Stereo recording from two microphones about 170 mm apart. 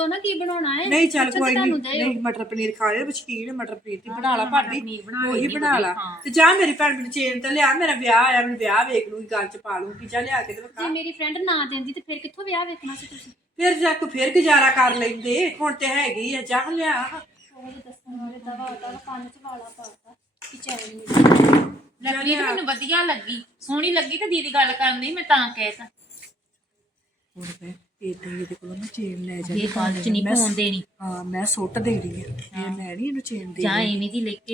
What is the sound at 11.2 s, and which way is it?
A woman's voice, 30° left (ahead or behind).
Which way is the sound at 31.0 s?
10° left (ahead or behind).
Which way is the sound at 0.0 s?
35° left (ahead or behind).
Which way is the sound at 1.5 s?
35° left (ahead or behind).